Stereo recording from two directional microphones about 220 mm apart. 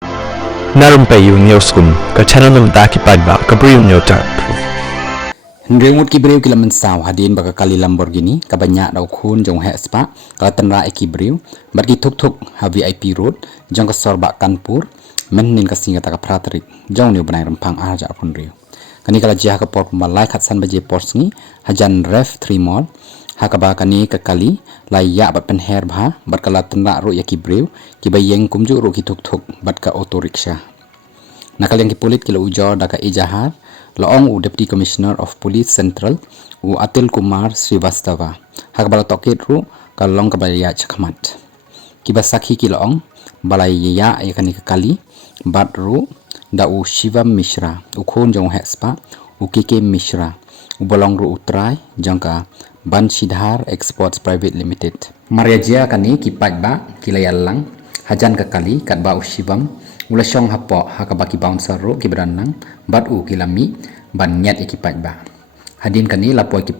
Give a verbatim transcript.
Narum payu neoskum ka channel nam ta ki padba ka briu nyotar Ndremut ki briu kilaman saw hadin baka kali Lamborghini ka banya daw khun jong he spa ka tanra e ki briu bar ki thuk thuk ha V I P road jong ka sorba Kanpur men nin ka singa ta ka pratrik jong new banai rampang arja pun riu kani kala jia ka port ma lai khat san baje ports ni hajan ref three mall hakaba kani ka kali lai ya bat pen her bha bat kala tanra ro ya ki briu ki bayeng kumju ro ki thuk thuk bat ka auto rickshaw nakal yang ki pulit kilo ujor da ka ijahar laong u deputy commissioner of police central u Atil Kumar Srivastava hakaba toket ro ka long ka baya chakmat ki basakhi ki laong balai ya ya kani ka kali bat ro da u Shivam Mishra u khon jong he spa u K K Mishra u bolong ro utrai jangka Banshidhar Exports Private Limited Maria Jia kani ki pajba kilayalang hajan ka kali kat ba u Shivam ula syong hapo hakaba ki bouncer ro ki beranang bat u kilami ban nyat ki pajba hadin kani lapoi ki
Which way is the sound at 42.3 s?
40° left (ahead or behind).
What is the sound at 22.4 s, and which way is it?
Speech, 35° left (ahead or behind).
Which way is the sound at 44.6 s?
40° left (ahead or behind).